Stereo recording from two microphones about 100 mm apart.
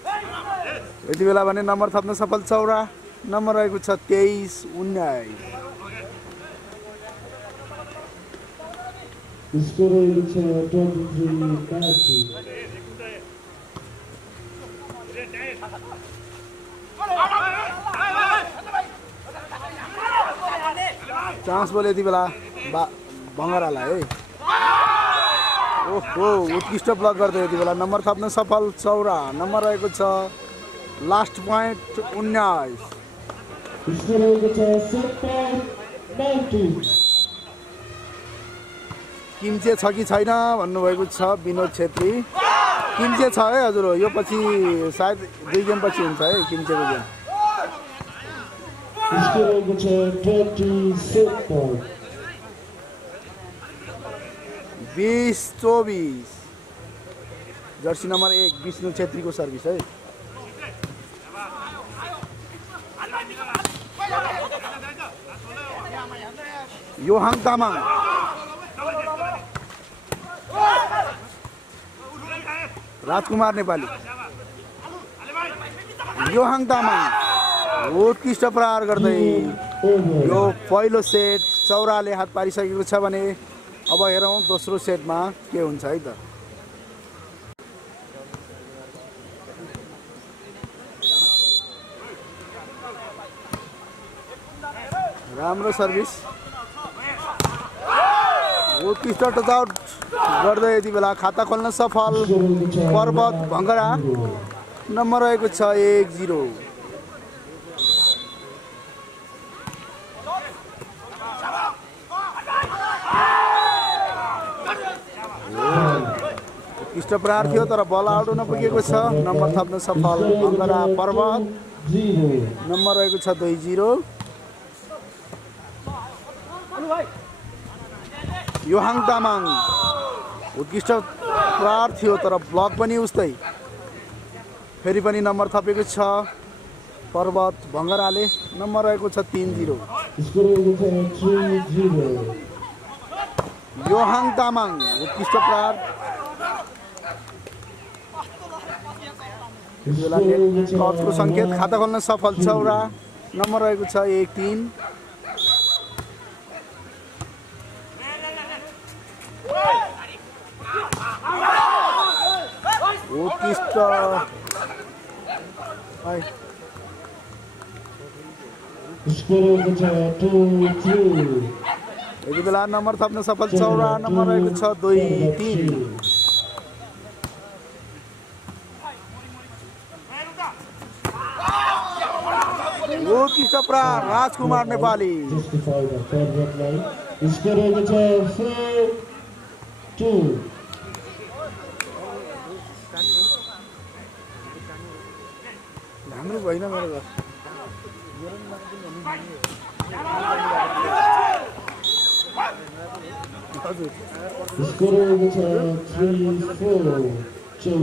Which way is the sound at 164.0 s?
25° left (ahead or behind).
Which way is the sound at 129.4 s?
20° right (ahead or behind).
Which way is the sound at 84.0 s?
10° left (ahead or behind).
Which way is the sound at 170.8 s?
60° left (ahead or behind).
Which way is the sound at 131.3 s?
15° right (ahead or behind).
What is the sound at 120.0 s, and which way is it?
A man's voice, 15° left (ahead or behind).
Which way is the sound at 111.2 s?
30° left (ahead or behind).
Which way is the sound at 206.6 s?
20° right (ahead or behind).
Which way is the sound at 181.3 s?
5° right (ahead or behind).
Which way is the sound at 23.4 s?
10° left (ahead or behind).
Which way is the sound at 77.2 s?
20° right (ahead or behind).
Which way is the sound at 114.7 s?
10° right (ahead or behind).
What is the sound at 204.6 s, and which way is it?
A man's voice, 15° left (ahead or behind).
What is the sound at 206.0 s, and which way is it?
A man's voice, 40° right (ahead or behind).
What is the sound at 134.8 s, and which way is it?
A man's voice, 10° left (ahead or behind).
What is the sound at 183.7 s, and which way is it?
Speech, 5° right (ahead or behind).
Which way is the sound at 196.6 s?
30° left (ahead or behind).